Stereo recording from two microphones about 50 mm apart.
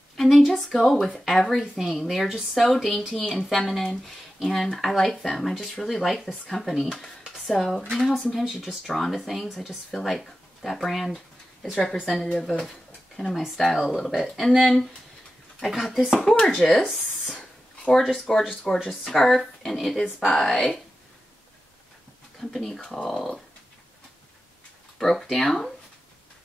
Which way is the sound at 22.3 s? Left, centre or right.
Centre.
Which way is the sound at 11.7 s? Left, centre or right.
Centre.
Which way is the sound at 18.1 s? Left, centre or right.
Centre.